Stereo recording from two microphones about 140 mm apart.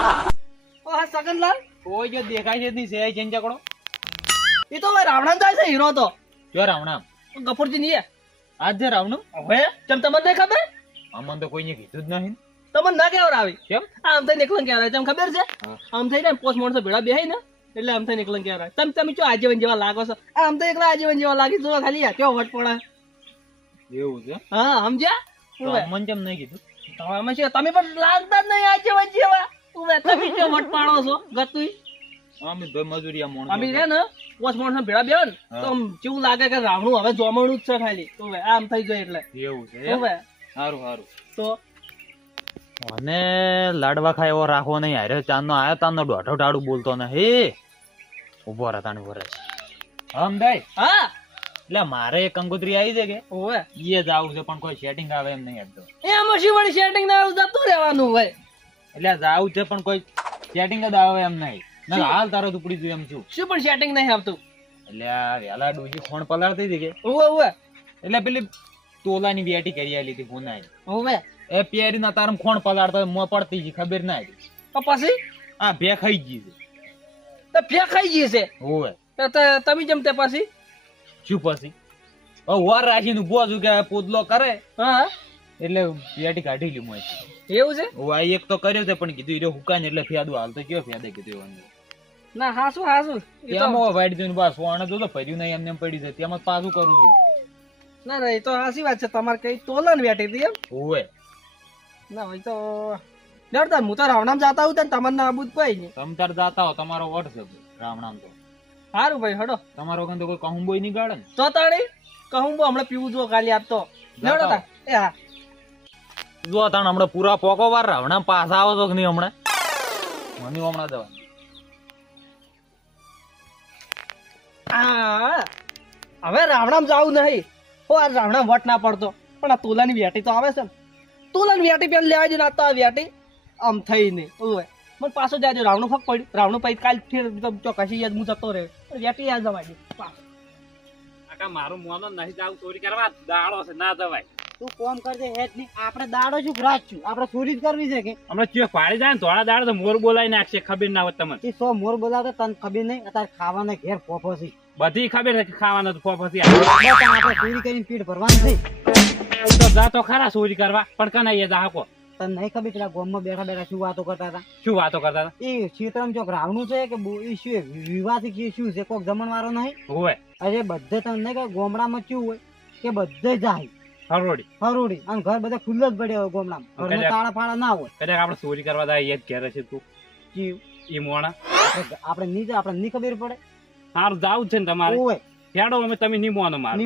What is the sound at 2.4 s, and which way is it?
Speech, 65° left (ahead or behind).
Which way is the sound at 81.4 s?
45° left (ahead or behind).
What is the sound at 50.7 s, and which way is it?
Speech, centre (ahead or behind).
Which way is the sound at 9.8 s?
30° left (ahead or behind).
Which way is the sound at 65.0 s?
55° left (ahead or behind).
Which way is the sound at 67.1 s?
25° left (ahead or behind).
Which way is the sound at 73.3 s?
55° left (ahead or behind).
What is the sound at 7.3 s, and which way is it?
Speech, centre (ahead or behind).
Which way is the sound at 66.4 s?
40° left (ahead or behind).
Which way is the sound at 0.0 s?
Centre (ahead or behind).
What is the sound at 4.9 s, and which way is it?
A woman's voice, 15° left (ahead or behind).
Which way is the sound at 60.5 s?
60° left (ahead or behind).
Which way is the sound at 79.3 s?
Centre (ahead or behind).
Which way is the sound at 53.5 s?
25° left (ahead or behind).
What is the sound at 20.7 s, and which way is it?
A man's voice, 35° left (ahead or behind).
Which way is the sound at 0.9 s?
10° left (ahead or behind).